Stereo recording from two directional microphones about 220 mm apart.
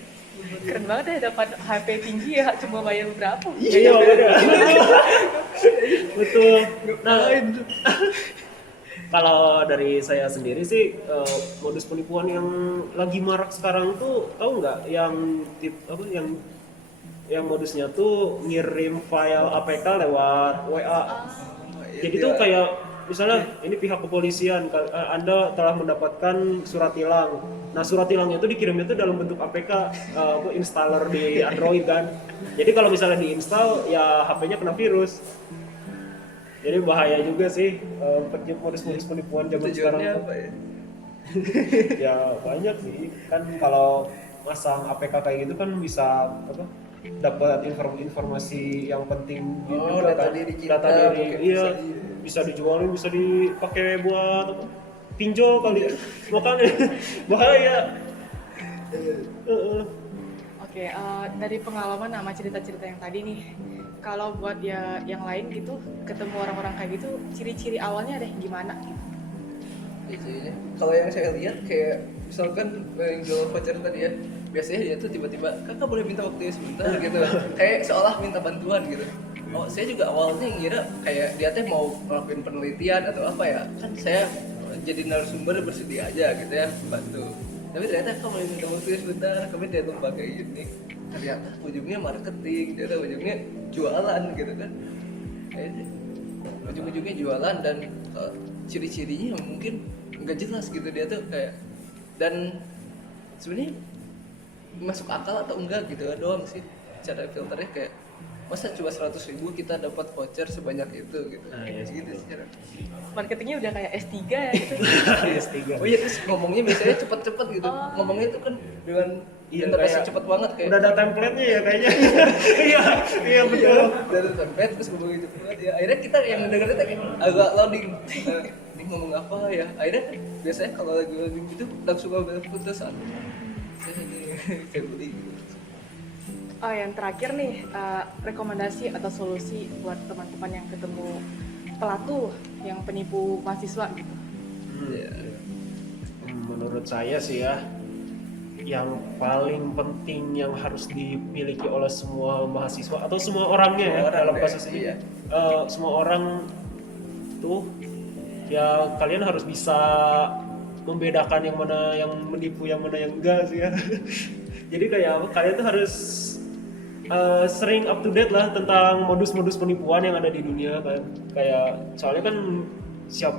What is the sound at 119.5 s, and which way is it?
A man's voice, 40° left (ahead or behind).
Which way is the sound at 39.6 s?
40° left (ahead or behind).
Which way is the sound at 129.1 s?
35° left (ahead or behind).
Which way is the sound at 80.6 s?
35° left (ahead or behind).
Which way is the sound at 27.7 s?
40° left (ahead or behind).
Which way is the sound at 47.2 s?
50° left (ahead or behind).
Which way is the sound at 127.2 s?
35° left (ahead or behind).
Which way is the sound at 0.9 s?
Centre (ahead or behind).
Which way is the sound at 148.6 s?
40° left (ahead or behind).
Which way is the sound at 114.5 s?
40° left (ahead or behind).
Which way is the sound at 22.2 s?
40° left (ahead or behind).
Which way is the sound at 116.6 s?
35° left (ahead or behind).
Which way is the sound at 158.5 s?
40° left (ahead or behind).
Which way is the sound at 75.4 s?
35° left (ahead or behind).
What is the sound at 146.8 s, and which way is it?
Speech, 40° left (ahead or behind).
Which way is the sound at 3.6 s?
40° left (ahead or behind).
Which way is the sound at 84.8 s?
35° left (ahead or behind).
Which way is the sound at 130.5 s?
35° left (ahead or behind).